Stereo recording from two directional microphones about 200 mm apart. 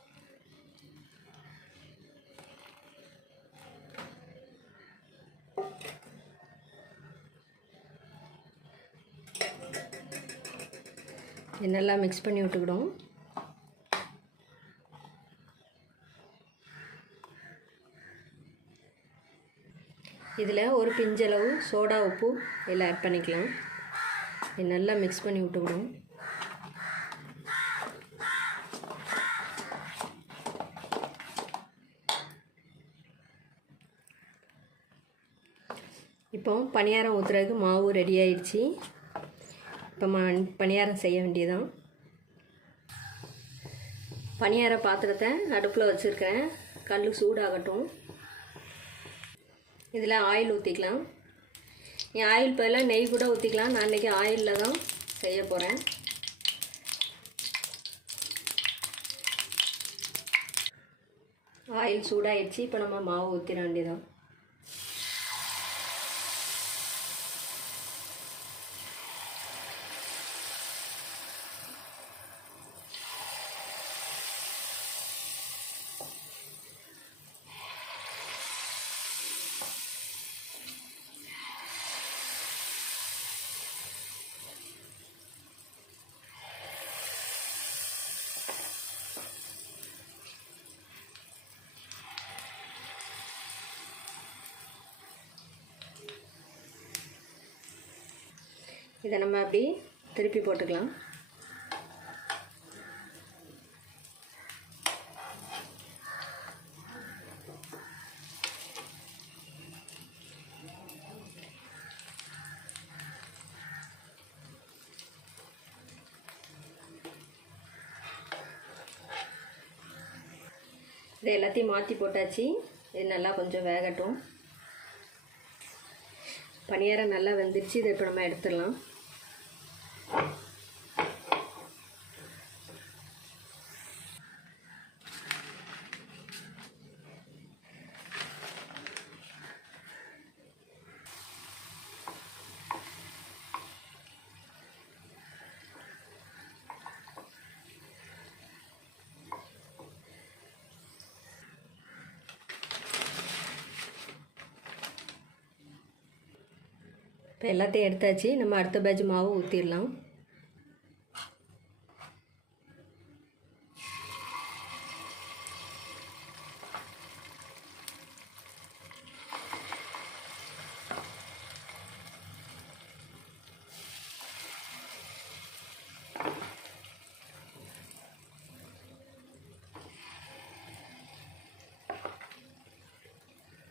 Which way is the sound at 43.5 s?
5° right (ahead or behind).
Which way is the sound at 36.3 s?
45° right (ahead or behind).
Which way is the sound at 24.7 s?
45° right (ahead or behind).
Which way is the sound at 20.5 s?
45° right (ahead or behind).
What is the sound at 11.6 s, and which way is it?
Speech, 50° right (ahead or behind).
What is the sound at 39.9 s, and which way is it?
A woman's voice, 45° right (ahead or behind).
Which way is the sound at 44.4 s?
45° right (ahead or behind).